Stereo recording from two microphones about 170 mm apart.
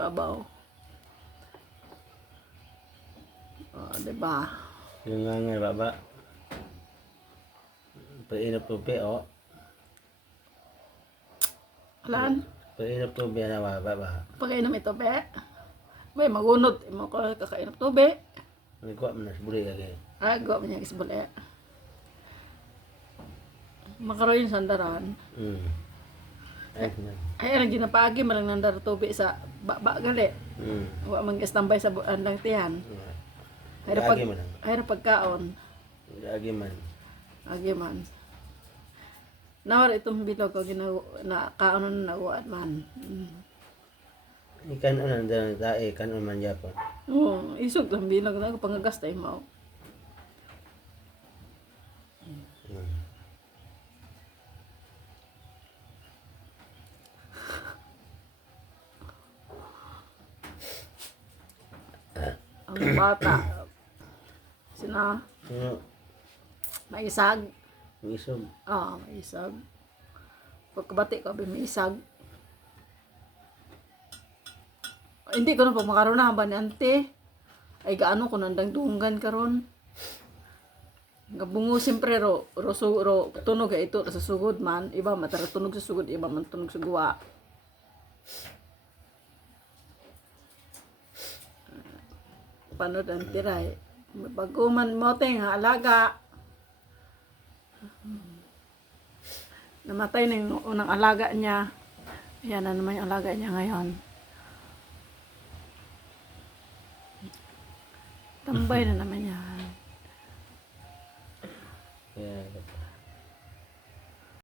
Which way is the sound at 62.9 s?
20° right (ahead or behind).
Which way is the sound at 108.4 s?
15° right (ahead or behind).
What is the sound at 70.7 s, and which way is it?
Speech, 25° right (ahead or behind).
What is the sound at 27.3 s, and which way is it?
Speech, 30° right (ahead or behind).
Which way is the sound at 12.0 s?
25° right (ahead or behind).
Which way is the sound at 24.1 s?
35° right (ahead or behind).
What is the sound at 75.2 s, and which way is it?
Speech, 20° right (ahead or behind).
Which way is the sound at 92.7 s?
25° right (ahead or behind).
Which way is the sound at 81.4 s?
25° right (ahead or behind).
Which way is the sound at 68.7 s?
20° right (ahead or behind).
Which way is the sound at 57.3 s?
25° right (ahead or behind).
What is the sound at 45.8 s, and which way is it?
Speech, 15° left (ahead or behind).